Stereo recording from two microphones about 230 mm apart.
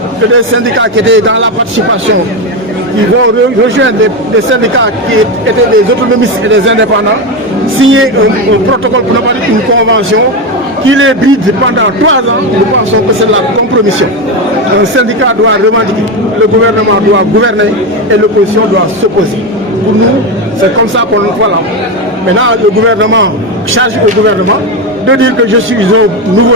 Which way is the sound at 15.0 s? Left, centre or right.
Right.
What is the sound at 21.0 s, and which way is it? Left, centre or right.
A man's voice, right.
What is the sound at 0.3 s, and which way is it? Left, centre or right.
A man's voice, right.